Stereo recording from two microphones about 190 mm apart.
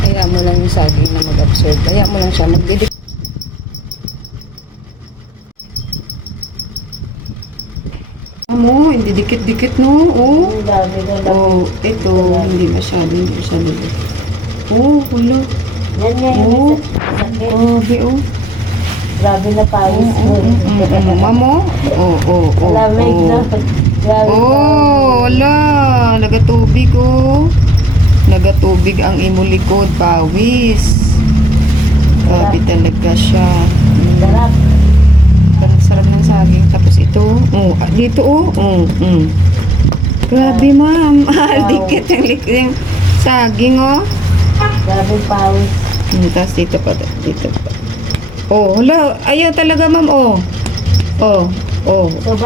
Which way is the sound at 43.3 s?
40° right (ahead or behind).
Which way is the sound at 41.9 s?
50° right (ahead or behind).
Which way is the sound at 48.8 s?
35° right (ahead or behind).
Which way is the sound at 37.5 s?
35° right (ahead or behind).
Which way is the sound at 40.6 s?
35° right (ahead or behind).